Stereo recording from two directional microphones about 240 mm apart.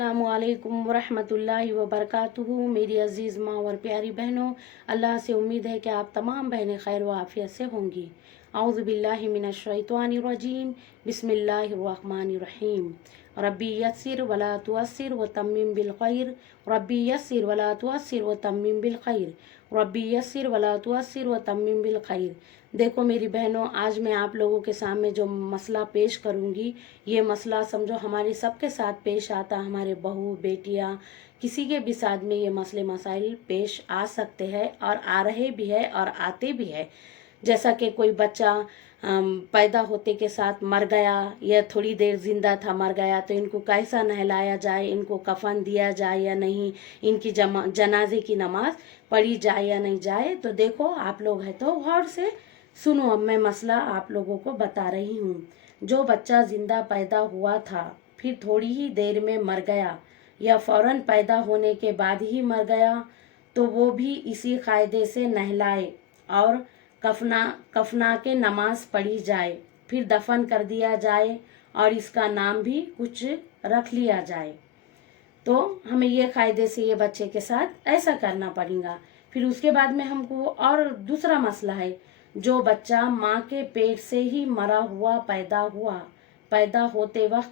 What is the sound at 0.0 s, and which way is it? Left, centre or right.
A woman's voice, right.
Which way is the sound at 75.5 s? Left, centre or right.
Right.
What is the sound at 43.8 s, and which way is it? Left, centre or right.
A woman's voice, right.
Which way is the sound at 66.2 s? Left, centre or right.
Right.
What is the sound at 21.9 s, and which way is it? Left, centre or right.
Speech, right.